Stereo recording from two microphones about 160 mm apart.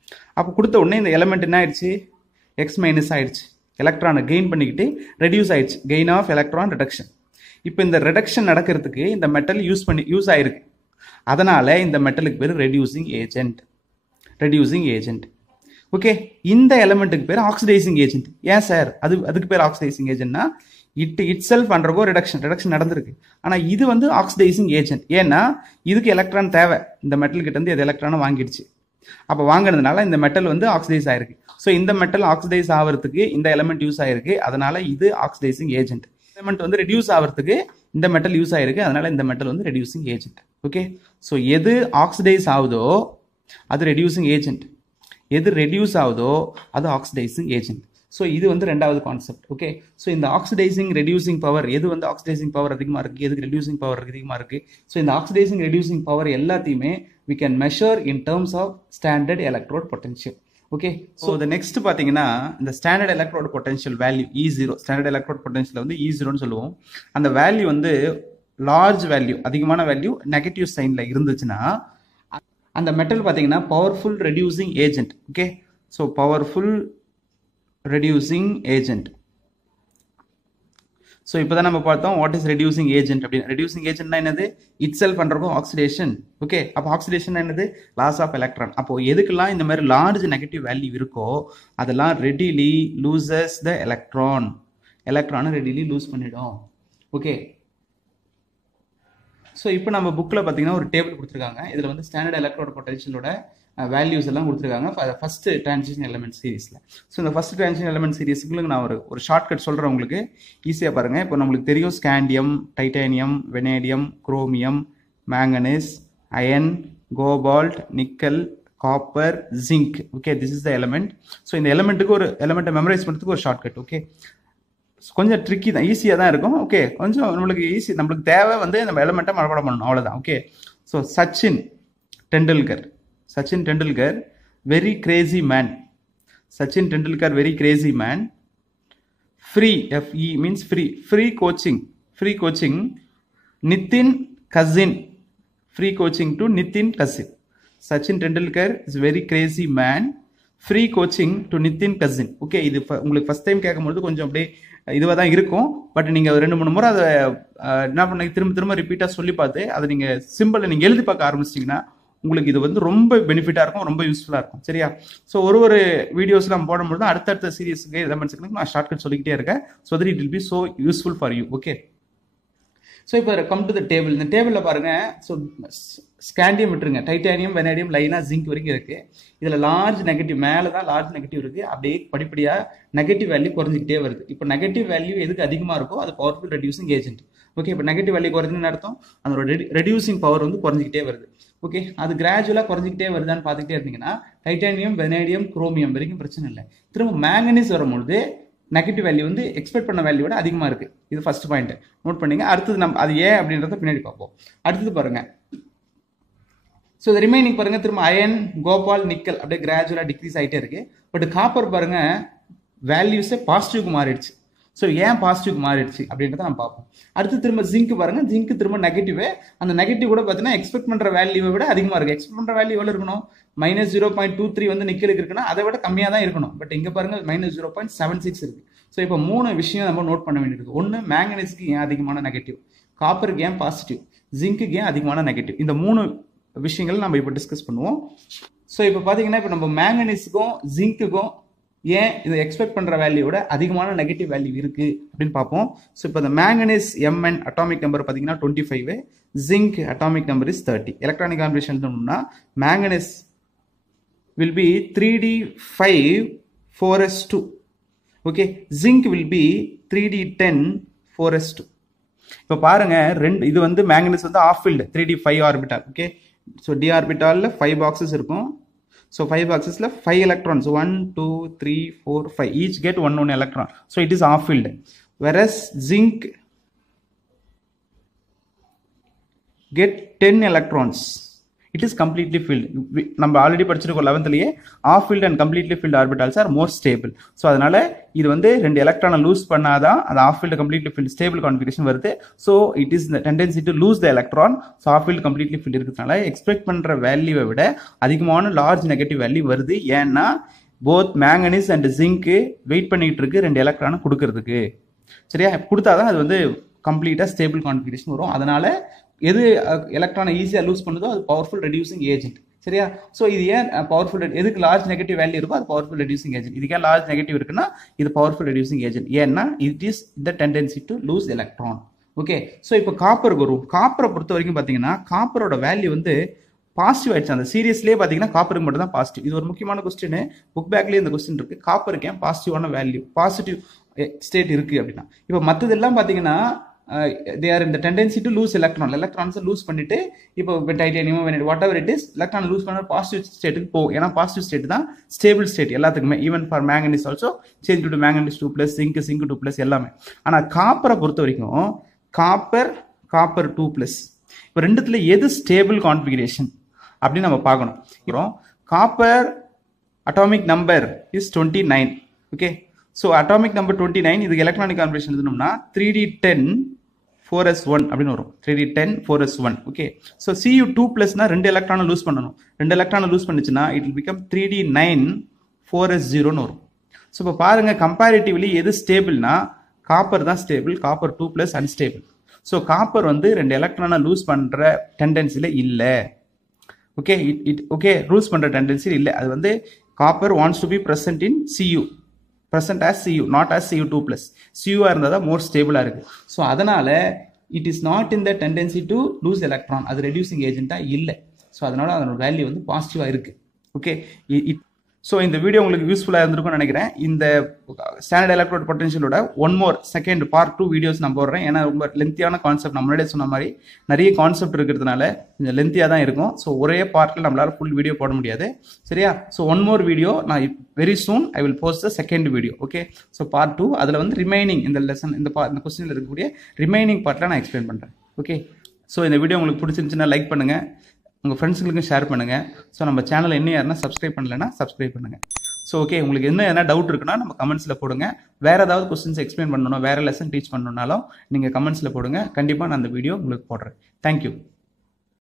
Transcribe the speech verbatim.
அப்போ கொடுத்த உடனே இந்த எலமெண்ட் என்ன ஆயிடுச்சு, எக்ஸ் மைனஸ் ஆயிடுச்சு. எலக்ட்ரானை கெயின் பண்ணிக்கிட்டு ரெடியூஸ் ஆயிடுச்சு, கெயின் ஆஃப் எலக்ட்ரான் ரிடக்ஷன். இப்போ இந்த ரிடக்ஷன் நடக்கிறதுக்கு இந்த மெட்டல் யூஸ் பண்ணி யூஸ் ஆயிருக்கு. அதனால இந்த மெட்டலுக்கு பேர் reducing agent. Reducing agent. Okay, இந்த எலமெண்ட்டுக்கு பேர் ஆக்சிடைசிங் ஏஜென்ட். ஏன் சார் அது அதுக்கு பேர் oxidising ஏஜென்ட்னா it it self undergo reduction reduction நடந்திருக்கு. ஆனால் இது வந்து ஆக்சிடைசிங் ஏஜென்ட். ஏன்னா இதுக்கு எலக்ட்ரான் தேவை, இந்த மெட்டல் கிட்ட இருந்து இது எலக்ட்ரானை வாங்கிடுச்சு. அப்போ வாங்கினதுனால இந்த மெட்டல் வந்து ஆக்சிடைஸ் ஆயிருக்கு. ஸோ இந்த மெட்டல் ஆக்சிடைஸ் ஆகிறதுக்கு இந்த எலமெண்ட் யூஸ் ஆயிருக்கு. அதனால இது ஆக்சிடைசிங் ஏஜென்ட். எலமெண்ட் வந்து ரெடியூஸ் ஆகிறதுக்கு இந்த மெட்டல் யூஸ் ஆயிருக்கு. அதனால இந்த மெட்டல் வந்து ரெடியூசிங் ஏஜென்ட். ஓகே, ஸோ எது ஆக்சிடைஸ் ஆகுதோ அது ரெடியூசிங் ஏஜென்ட், எது ரெடியூஸ் ஆகுதோ அது ஆக்சிடைசிங் ஏஜென்ட். ஸோ இது வந்து ரெண்டாவது கான்செப்ட். ஓகே, ஸோ இந்த ஆக்சிடைசிங் ரெடியூசிங் பவர், எது வந்து ஆக்சிடைசிங் பவர் அதிகமாக இருக்குது, எதுக்கு ரெடியூசிங் பவர் அதிகமாக இருக்குது. ஸோ இந்த ஆக்சிடைசிங் ரெடியூசிங் பவர் எல்லாத்தையுமே we can measure in terms of standard electrode potential. Okay, so the next பார்த்தீங்கன்னா இந்த standard electrode potential value E zero, standard electrode potential வந்து E zero ன்னு சொல்லுவோம். அந்த வேல்யூ வந்து லார்ஜ் வேல்யூ, அதிகமான வேல்யூ நெகட்டிவ் சைன்ல இருந்துச்சுன்னா அந்த மெட்டல் பார்த்தீங்கன்னா powerful reducing agent. Okay, so powerful reducing agent. So இப்போ தான் நம்ம பார்த்தோம் வாட் இஸ் ரெடியூசிங் ஏஜென்ட் அப்படின்னு. ரெடியூசிங் ஏஜென்ட்னா என்னது, it self undergo oxidation. Okay, அப்போ ஆக்சிடேஷன் என்னது, லாஸ் ஆஃப் எலக்ட்ரான். அப்போ எதுக்கெல்லாம் இந்த மாதிரி லார்ஜ் நெகட்டிவ் வேல்யூ இருக்கோ அதெல்லாம் ரெடிலி லூசஸ் த எலக்ட்ரான், எலக்ட்ரானை ரெடிலி லூஸ் பண்ணிடும். ஓகே, ஸோ இப்போ நம்ம புக்கில் பார்த்தீங்கன்னா ஒரு டேபிள் கொடுத்துருக்காங்க. இதில் வந்து ஸ்டாண்டர்ட் எலக்ட்ரோட பொட்டன்ஷியலோட வேல்யூஸ் எல்லாம் கொடுத்துருக்காங்க ஃபர்ஸ்ட் டிரான்சிஷன் எலமெண்ட் சீரீஸில். ஸோ இந்த ஃபர்ஸ்ட் டிரான்சிஷன் எலமெண்ட் சீரீஸுக்கு நான் ஒரு ஒரு ஷார்ட்கட் சொல்கிறேன் உங்களுக்கு, ஈஸியாக பாருங்கள். இப்போ நம்மளுக்கு தெரியும் scandium, titanium, vanadium, chromium, manganese, iron, cobalt, nickel, copper, zinc. Okay, this is the element. So இந்த எலமெண்ட்டுக்கு ஒரு எலமெண்ட்டை மெமரைஸ் பண்ணுறதுக்கு ஒரு ஷார்ட்கட். ஓகே, கொஞ்சம் ட்ரிக்கி தான், ஈஸியாக தான் இருக்கும். ஓகே, கொஞ்சம் நம்மளுக்கு ஈஸி, நம்மளுக்கு தேவை வந்து நம்ம எலமெண்ட்டை மனப்பாடம் பண்ணணும், அவ்வளோதான். Okay, so Sachin Tendulkar, Sachin Tendulkar, very crazy man. Sachin Tendulkar, very crazy man. Free, F E means free. Free coaching. Free coaching. Nitin Cousin. Free coaching to Nitin Cousin. Sachin Tendulkar is very crazy man. Free coaching to Nitin Cousin. Okay, இது உங்களுக்கு first time கேட்கும்போது கொஞ்சம் அப்படியே இதுவாக தான் இருக்கும். But நீங்கள் ரெண்டு மூணு முறை அதை என்ன பண்ண திரும்ப திரும்ப ரிப்பீட்டாக சொல்லி பார்த்து அதை நீங்கள் சிம்பிளில் நீங்கள் எழுதி பார்க்க ஆரம்பிச்சிட்டிங்கன்னா உங்களுக்கு இது வந்து ரொம்ப பெனிஃபிட்டாக இருக்கும், ரொம்ப யூஸ்ஃபுல்லாக இருக்கும். சரியா? ஸோ ஒரு ஒரு வீடியோஸ் நம்ம போடும்போது அடுத்தடுத்த சீரியஸுக்கு எலமெண்ட்ஸுக்கு நான் ஷார்ட்கட் சொல்லிக்கிட்டே இருக்கேன். So that it will be so useful for you. Okay, so இப்போ கம் டு த டேபிள். இந்த டேபிளில் பாருங்கள், ஸோ ஸ்காண்டியம் விட்டுருங்க, டைட்டானியம், வெனேடியம், லைனா, ஜிங்க் வரைக்கும் இருக்குது. இதில் லார்ஜ் நெகட்டிவ், மேலே தான் லார்ஜ் நெகட்டிவ் இருக்குது. அப்படியே படிப்படியாக நெகட்டிவ் வேல்யூ குறைஞ்சிக்கிட்டே வருது. இப்போ நெகட்டிவ் வேல்யூ எதுக்கு அதிகமாக இருக்கோ அது பவர்ஃபுல் ரெடியூசிங் ஏஜென்ட். ஓகே, இப்போ நெகட்டிவ் வேல்யூ குறைஞ்சுன்னு அர்த்தம் அதோட ரெடியூசிங் பவர் வந்து குறைஞ்சிக்கிட்டே வருது. ஓகே, அது கிராஜுவலாக குறைஞ்சிக்கிட்டே வருதான்னு பார்த்துக்கிட்டே இருந்தீங்கன்னா டைட்டானியம், வெனேடியம், குரோமியம் வரைக்கும் பிரச்சனை இல்லை. திரும்ப மேங்கனீஸ் வரும்பொழுது நெகட்டிவ் வேல்யூ வந்து எக்ஸ்பெக்ட் பண்ண வேல்யூவோட அதிகமாக இருக்குது. இது ஃபர்ஸ்ட் பாயிண்ட் நோட் பண்ணிங்க. அடுத்தது நம்ம அது ஏன் அப்படின்றத பின்னாடி பார்ப்போம். அடுத்தது பாருங்கள், ஸோ இது ரிமைனிங் பாருங்கள், திரும்ப அயன், கோபால், நிக்கல் அப்படியே கிராஜுவலாக டிக்ரீஸ் ஆகிட்டே இருக்குது. பட் காப்பர் பாருங்கள் வேல்யூஸே பாசிட்டிவ்க்கு மாறிடுச்சு. ஸோ ஏன் பாசிட்டிவ்க்கு மாறிடுச்சு அப்படின்றத நம்ம பார்ப்போம். அடுத்து திரும்ப ஜிங்க் பாருங்க, ஜிங்க் திரும்ப நெகட்டிவ். அந்த நெகட்டிவ் கூட பார்த்தீங்கன்னா எக்ஸ்பெக்ட் பண்ணுற வேல்யூவை விட அதிகமாக இருக்குது. எக்ஸ்பெக்ட் பண்ணுற வேல்யூ எவ்வளோ இருக்கணும், minus zero point two three வந்து நிக்கலுக்கு இருக்குன்னா அதை விட கம்மியாக தான் இருக்கணும். பட் இங்கே பாருங்க minus zero point seven six இருக்குது. ஸோ இப்போ மூணு விஷயம் நம்ம நோட் பண்ண வேண்டியிருக்கு. ஒன்று, மேங்கனீஸ்க்கு ஏன் அதிகமான நெகட்டிவ், காப்பருக்கு ஏன் பாசிட்டிவ், ஜிங்க்கு ஏன் அதிகமான நெகட்டிவ். இந்த மூணு விஷயங்கள் நம்ம இப்போ டிஸ்கஸ் பண்ணுவோம். ஸோ இப்போ பார்த்தீங்கன்னா இப்போ நம்ம மேங்கனீஸுக்கும் ஜிங்க்குக்கும் ஏன் இதை எக்ஸ்பெக்ட் பண்ணுற வேல்யூவோட அதிகமான நெகட்டிவ் வேல்யூ இருக்குது அப்படின்னு பார்ப்போம். ஸோ இப்போ இந்த மேங்கனீஸ் எம்என் அட்டாமிக் நம்பர் பார்த்தீங்கன்னா twenty five, zinc atomic number is thirty. Electronic combination சொன்னோம்னா manganese will be three d five four s two. Okay, zinc will be three d ten four s two. இப்போ பாருங்க ரெண்டு இது வந்து manganese வந்து of field three d five orbital. Okay, so d ஆர்பிட்டாலில் five boxes இருக்கும். So five பாக்ஸஸில் five electrons one two three four five each get one one electron. So it is off field. Whereas zinc get ten electrons. It is completely filled. நம்ம already படிச்சிருக்கோம் eleventhலயே of field and completely field orbitals R more stable. So அதனால இது வந்து ரெண்டு எலக்ட்ரானை loose பண்ணாதான் அது of field completely field stable configuration வருது. So it is the tendency to lose the electron. So of field completely field இருக்கிறதுனால expect பண்ற வேல்யூவை விட அதிகமான லார்ஜ் நெகட்டிவ் வேல்யூ வருது. ஏன்னா both manganese and zinc wait பண்ணிட்டு இருக்கு ரெண்டு எலக்ட்ரானை கொடுக்கறதுக்கு. சரியா, கொடுத்தாதான் அது வந்து கம்ப்ளீட்டா ஸ்டேபிள் கான்ஃபிகரேஷன் வரும். அதனால எது எலக்ட்ரானை ஈஸியாக லூஸ் பண்ணுதோ அது பவர்ஃபுல் ரெடியூசிங் ஏஜென்ட். சரியா, ஸோ இது ஏன் பவர்ஃபுல், எதுக்கு லார்ஜ் நெகட்டிவ் வேல்யூ இருக்கோ அது பவர்ஃபுல் ரெடியூசிங் ஏஜென்ட். இதுக்கே லார்ஜ் நெகட்டிவ் இருக்குன்னா இது பவர்ஃபுல் ரெடியூசிங் ஏஜென்ட். ஏன்னா it is the tendency to lose electron. Okay, so இப்போ காப்பருக்கு வரும். காப்பரை பொறுத்த வரைக்கும் பார்த்தீங்கன்னா காப்பரோட வேல்யூ வந்து பாசிட்டிவ் ஆயிடுச்சு. அந்த சீரியஸ்லேயே பார்த்தீங்கன்னா காப்பருக்கு மட்டும் தான் பாசிட்டிவ். இது ஒரு முக்கியமான கொஸ்டின், புக் பேக்லேயே இந்த கொஸ்டின் இருக்கு. காப்பருக்கு ஏன் பாசிட்டிவான வேல்யூ பாசிட்டிவ் ஸ்டேட் இருக்கு அப்படின்னா, இப்போ மற்றதெல்லாம் பார்த்தீங்கன்னா they are in the tendency to lose electron. electrons lose பண்ணிட்டு இப்போ titanium when it whatever it is electron lose பண்ண பாசிட்டிவ் ஸ்டேட்டுக்கு போகும். ஏன்னா பாசிட்டிவ் ஸ்டேட் தான் ஸ்டேபிள் ஸ்டேட் எல்லாத்துக்குமே. Even for manganese also change to manganese two plus zinc zinc two plus எல்லாமே. ஆனா காப்பரை பொறுத்த வரைக்கும் காப்பர் காப்பர் டூ பிளஸ் இப்போ ரெண்டுத்துல எது ஸ்டேபிள் கான்ஃபிகரேஷன் அப்படின்னு நம்ம பார்க்கணும். இப்போ copper atomic number is twenty nine. Okay, so atomic number twenty nine இதுக்கு எலக்ட்ரானிக் கான்ஃபிகரேஷன் எழுதணும்னா three D ten four s one அப்படின்னு வரும். three d ten four s one. Okay, so C U two பிளஸ்னா ரெண்டு எலக்ட்ரானை loose பண்ணணும். ரெண்டு எலக்ட்ரானை loose பண்ணுச்சுன்னா it will become three d nine four s zero ன்னு வரும். ஸோ இப்போ பாருங்க கம்பேரிட்டிவ்லி எது ஸ்டேபிள்னா காப்பர் தான் stable, copper two plus unstable. So copper வந்து ரெண்டு எலக்ட்ரானை லூஸ் பண்ற டெண்டன்சில இல்லை. Okay, it it okay loose பண்ற டெண்டன்சி இல்லை. அது வந்து copper wants to be present in C U, present as C U, not as C U two plus. C U இருந்தா தான் மோர் ஸ்டேபிளா இருக்கு. ஸோ அதனால it is not in the tendency to lose electron. அது reducing ஏஜென்ட்டா இல்லை. So அதனால அதனோட value வந்து பாசிட்டிவா இருக்கு. ஓகே, ஸோ இந்த வீடியோ உங்களுக்கு யூஸ்ஃபுல்லா இருந்திருக்கும்னு நினைக்கிறேன். இந்த standard electrode பொட்டன்ஷியலோட one more second part two videos நான் போடுறேன். ஏன்னா ரொம்ப லென்த்தியான கான்செப்ட், நம்ம முன்னாடியே சொன்ன மாதிரி நிறைய கான்செப்ட் இருக்கிறதுனால கொஞ்சம் லென்த்தியாக தான் இருக்கும். ஸோ ஒரே பார்ட்டில் நம்மளால ஃபுல் வீடியோ போட முடியாது. சரியா, ஸோ ஒன் மோர் வீடியோ நான் very soon I will post the second video. Okay, so part two அதில் வந்து ரிமைனிங் இந்த லெசன் இந்த இந்த கொஸ்டினில் இருக்கக்கூடிய ரிமைனிங் பார்ட்டில் நான் எக்ஸ்பிளைன் பண்ணுறேன். ஓகே, ஸோ இந்த வீடியோ உங்களுக்கு பிடிச்சிருந்துச்சுன்னா லைக் பண்ணுங்க, உங்கள் ஃப்ரெண்ட்ஸுங்களுக்கும் ஷேர் பண்ணுங்கள். ஸோ நம்ம சேனல் இன்னும் யாருன்னா சப்ஸ்கிரைப் பண்ணலைன்னா சப்ஸ்கிரைப் பண்ணுங்கள். ஸோ ஓகே, உங்களுக்கு என்ன எதனா டவுட் இருக்குன்னா நம்ம கமெண்ட்ஸில் போடுங்க. வேறு ஏதாவது கொஸ்டின்ஸ் எக்ஸ்பிளைன் பண்ணணும், வேறு லெசன் டீச் பண்ணணுன்னாலும் நீங்கள் கமெண்ட்ஸில் போடுங்க. கண்டிப்பாக நான் அந்த வீடியோ உங்களுக்கு போடுறேன். தேங்க்யூ.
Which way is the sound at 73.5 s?
20° right (ahead or behind).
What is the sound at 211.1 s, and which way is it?
A man's voice, 15° right (ahead or behind).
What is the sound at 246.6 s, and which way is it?
Speech, centre (ahead or behind).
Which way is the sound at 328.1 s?
5° left (ahead or behind).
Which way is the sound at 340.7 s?
5° right (ahead or behind).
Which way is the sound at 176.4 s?
20° right (ahead or behind).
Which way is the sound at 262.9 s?
15° left (ahead or behind).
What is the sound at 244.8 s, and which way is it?
Speech, centre (ahead or behind).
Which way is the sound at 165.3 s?
10° right (ahead or behind).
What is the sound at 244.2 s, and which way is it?
A man's voice, 15° right (ahead or behind).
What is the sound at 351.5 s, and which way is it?
Speech, 10° left (ahead or behind).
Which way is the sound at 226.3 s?
25° right (ahead or behind).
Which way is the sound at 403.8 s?
5° left (ahead or behind).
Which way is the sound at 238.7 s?
20° right (ahead or behind).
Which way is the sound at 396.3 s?
15° right (ahead or behind).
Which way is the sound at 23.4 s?
5° left (ahead or behind).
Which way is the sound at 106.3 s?
5° right (ahead or behind).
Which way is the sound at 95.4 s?
15° right (ahead or behind).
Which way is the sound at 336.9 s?
10° right (ahead or behind).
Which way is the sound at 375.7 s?
Centre (ahead or behind).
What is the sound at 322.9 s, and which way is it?
A man's voice, 5° left (ahead or behind).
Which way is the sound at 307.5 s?
10° right (ahead or behind).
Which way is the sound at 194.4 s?
25° right (ahead or behind).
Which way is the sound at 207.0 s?
15° right (ahead or behind).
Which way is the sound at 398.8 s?
25° right (ahead or behind).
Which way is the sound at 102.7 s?
35° right (ahead or behind).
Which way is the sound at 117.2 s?
5° left (ahead or behind).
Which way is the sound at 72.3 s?
20° right (ahead or behind).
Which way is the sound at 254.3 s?
10° left (ahead or behind).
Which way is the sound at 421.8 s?
Centre (ahead or behind).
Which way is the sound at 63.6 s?
5° right (ahead or behind).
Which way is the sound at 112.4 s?
Centre (ahead or behind).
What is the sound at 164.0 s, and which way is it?
Speech, centre (ahead or behind).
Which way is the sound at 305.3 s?
Centre (ahead or behind).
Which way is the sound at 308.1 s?
20° right (ahead or behind).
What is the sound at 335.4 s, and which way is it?
Speech, 10° right (ahead or behind).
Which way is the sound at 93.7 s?
Centre (ahead or behind).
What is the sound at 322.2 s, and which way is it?
Speech, 20° right (ahead or behind).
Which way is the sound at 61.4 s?
Centre (ahead or behind).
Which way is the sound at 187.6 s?
15° right (ahead or behind).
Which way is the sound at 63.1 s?
20° right (ahead or behind).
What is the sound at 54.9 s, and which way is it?
Speech, 20° right (ahead or behind).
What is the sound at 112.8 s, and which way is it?
Speech, 15° left (ahead or behind).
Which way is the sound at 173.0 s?
20° right (ahead or behind).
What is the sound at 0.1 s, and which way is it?
Speech, 5° left (ahead or behind).